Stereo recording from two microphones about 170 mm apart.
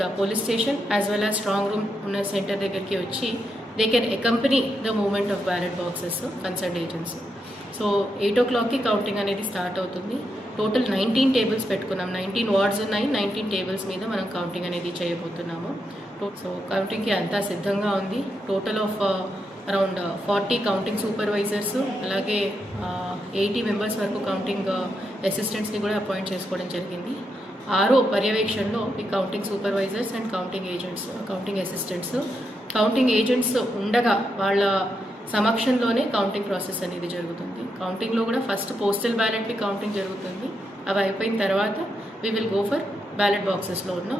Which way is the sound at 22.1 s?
5° right (ahead or behind).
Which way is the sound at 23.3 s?
5° right (ahead or behind).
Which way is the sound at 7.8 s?
Centre (ahead or behind).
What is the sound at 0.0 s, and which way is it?
A woman's voice, 5° right (ahead or behind).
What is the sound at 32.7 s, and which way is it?
A woman's voice, 5° right (ahead or behind).